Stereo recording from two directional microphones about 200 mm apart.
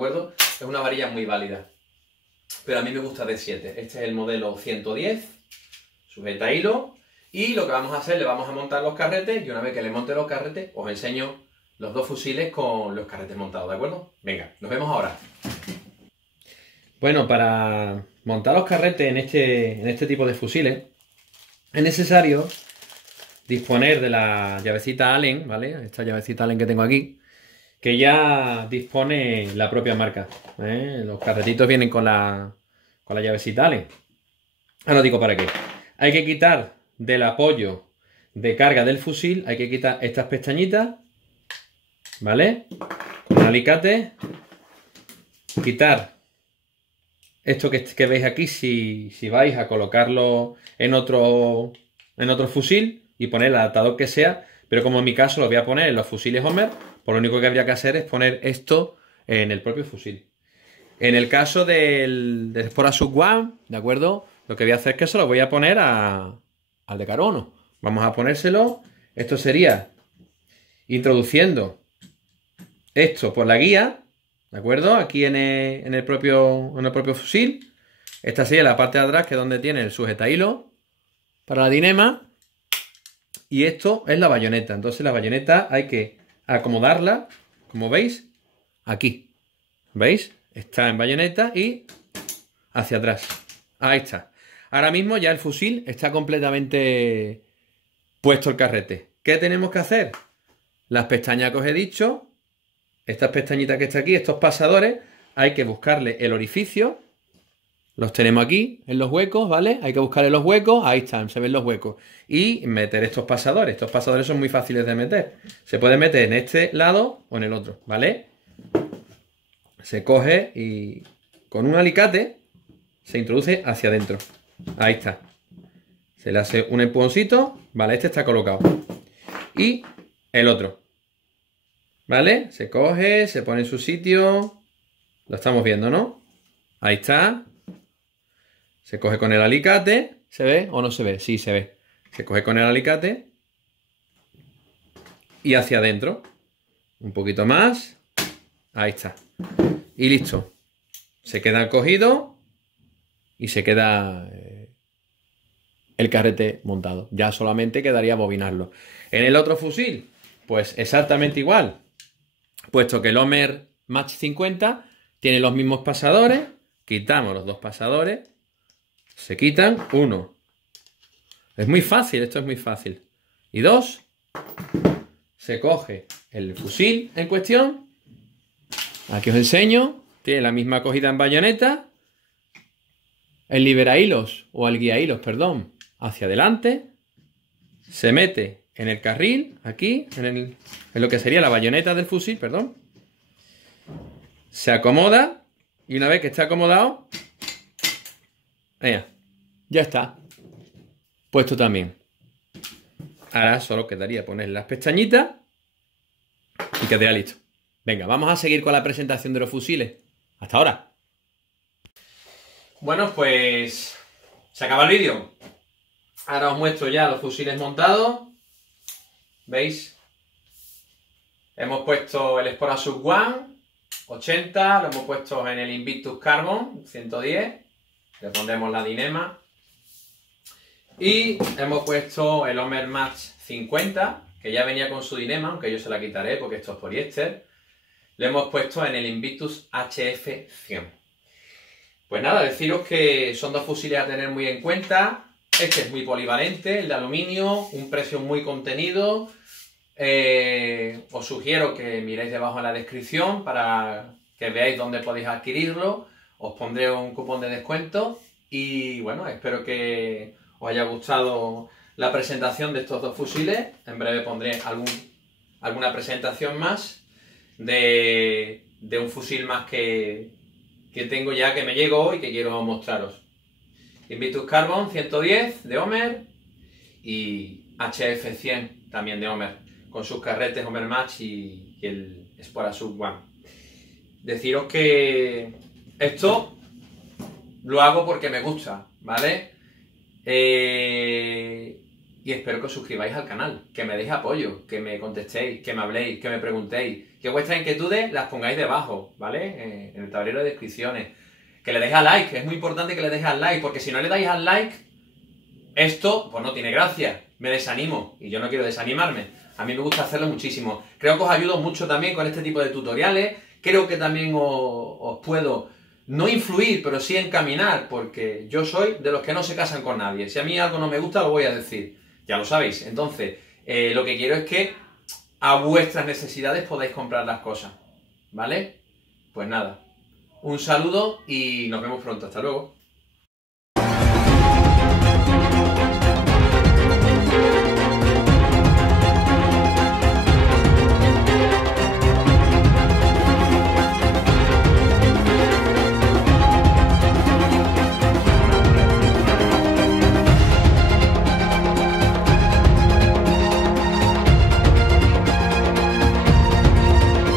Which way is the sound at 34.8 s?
45° right (ahead or behind).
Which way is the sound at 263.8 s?
5° left (ahead or behind).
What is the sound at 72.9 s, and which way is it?
Speech, 55° right (ahead or behind).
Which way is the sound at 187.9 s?
45° right (ahead or behind).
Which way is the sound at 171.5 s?
50° right (ahead or behind).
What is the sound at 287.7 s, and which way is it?
Speech, centre (ahead or behind).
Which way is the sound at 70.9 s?
55° right (ahead or behind).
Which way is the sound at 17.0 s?
55° right (ahead or behind).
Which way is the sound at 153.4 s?
55° right (ahead or behind).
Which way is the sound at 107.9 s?
50° right (ahead or behind).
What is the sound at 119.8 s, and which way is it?
Speech, 60° right (ahead or behind).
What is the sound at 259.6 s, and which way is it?
Speech, centre (ahead or behind).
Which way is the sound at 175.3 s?
55° right (ahead or behind).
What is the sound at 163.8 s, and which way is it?
Speech, 35° right (ahead or behind).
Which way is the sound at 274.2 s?
Centre (ahead or behind).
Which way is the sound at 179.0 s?
40° right (ahead or behind).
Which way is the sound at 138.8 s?
60° right (ahead or behind).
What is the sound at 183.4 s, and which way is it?
Speech, 40° right (ahead or behind).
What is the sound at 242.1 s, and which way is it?
Speech, centre (ahead or behind).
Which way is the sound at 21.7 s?
50° right (ahead or behind).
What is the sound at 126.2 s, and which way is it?
Speech, 55° right (ahead or behind).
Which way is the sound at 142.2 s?
50° right (ahead or behind).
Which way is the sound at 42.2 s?
50° right (ahead or behind).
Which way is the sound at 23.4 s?
55° right (ahead or behind).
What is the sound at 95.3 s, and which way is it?
Speech, 50° right (ahead or behind).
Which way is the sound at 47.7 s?
50° right (ahead or behind).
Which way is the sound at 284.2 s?
Centre (ahead or behind).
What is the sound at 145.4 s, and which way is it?
Speech, 55° right (ahead or behind).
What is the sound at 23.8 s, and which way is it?
Speech, 55° right (ahead or behind).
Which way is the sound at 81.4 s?
40° right (ahead or behind).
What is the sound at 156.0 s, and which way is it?
Speech, 40° right (ahead or behind).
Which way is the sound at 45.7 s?
50° right (ahead or behind).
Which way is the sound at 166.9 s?
55° right (ahead or behind).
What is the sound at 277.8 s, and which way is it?
Speech, centre (ahead or behind).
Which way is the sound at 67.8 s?
55° right (ahead or behind).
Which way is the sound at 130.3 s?
55° right (ahead or behind).